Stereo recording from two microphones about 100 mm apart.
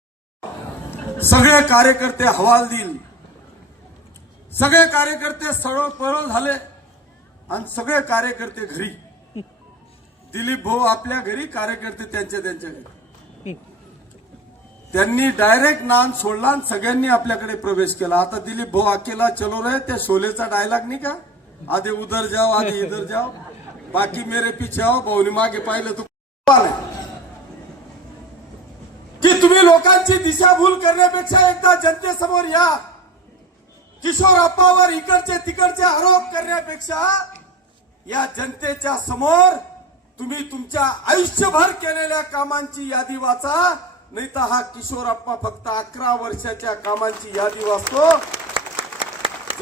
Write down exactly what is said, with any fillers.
सगळे कार्यकर्ते हवाल देईल, सगळे कार्यकर्ते सळो पळो झाले आणि सगळे कार्यकर्ते घरी. दिलीप भाऊ आपल्या घरी, कार्यकर्ते त्यांच्या त्यांच्या घरी. त्यांनी डायरेक्ट नान सोडला आणि सगळ्यांनी आपल्याकडे प्रवेश केला. आता दिलीप भाऊ अकेला चलो रहे, त्या शोलेचा डायलॉग नाही का, आधे उधर जाओ आधे इधर जाओ बाकी मेरे पीछे आओ. भाऊनी मागे पाहिलं तू की तुम्ही लोकांची दिशाभूल करण्यापेक्षा एकदा जनतेसमोर या. किशोर अप्पावर इकडचे तिकडचे आरोप करण्यापेक्षा या जनतेच्या समोर तुम्ही तुमच्या आयुष्यभर केलेल्या कामांची यादी वाचा. नाही तर हा किशोर अप्पा फक्त अकरा वर्षाच्या कामांची यादी वाचतो.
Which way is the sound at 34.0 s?
40° left (ahead or behind).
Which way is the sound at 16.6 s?
20° left (ahead or behind).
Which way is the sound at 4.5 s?
20° left (ahead or behind).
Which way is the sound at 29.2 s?
50° left (ahead or behind).